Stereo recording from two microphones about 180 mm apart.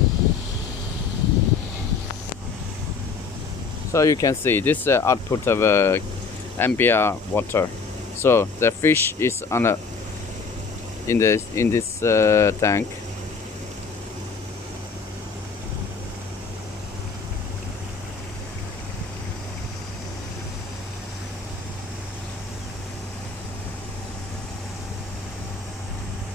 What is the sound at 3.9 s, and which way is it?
Speech, 15° left (ahead or behind).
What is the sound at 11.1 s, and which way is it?
Speech, 15° left (ahead or behind).